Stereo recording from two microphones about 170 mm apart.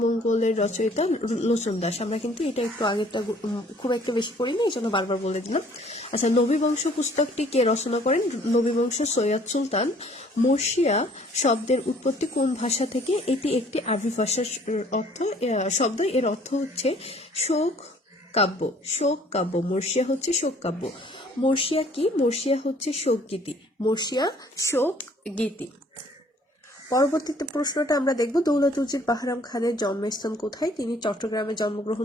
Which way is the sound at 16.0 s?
40° left (ahead or behind).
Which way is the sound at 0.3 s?
45° left (ahead or behind).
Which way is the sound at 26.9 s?
20° left (ahead or behind).